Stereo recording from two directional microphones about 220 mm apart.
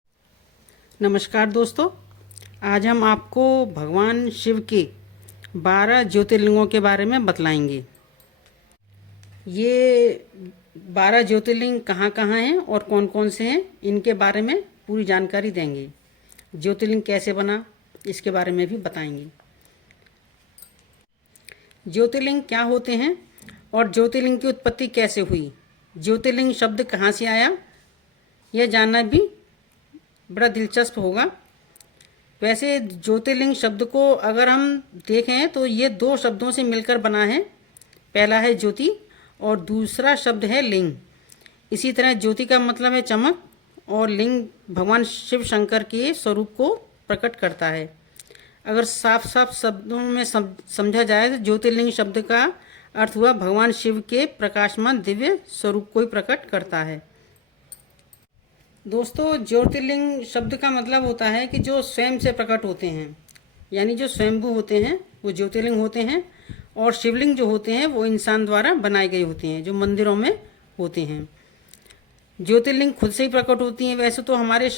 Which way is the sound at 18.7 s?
50° left (ahead or behind).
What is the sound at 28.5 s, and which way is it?
Speech, 55° left (ahead or behind).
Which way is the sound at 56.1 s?
50° left (ahead or behind).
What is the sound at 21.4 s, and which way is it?
Speech, 55° left (ahead or behind).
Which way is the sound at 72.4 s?
55° left (ahead or behind).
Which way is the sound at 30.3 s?
55° left (ahead or behind).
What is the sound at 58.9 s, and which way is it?
Speech, 50° left (ahead or behind).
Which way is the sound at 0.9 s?
45° left (ahead or behind).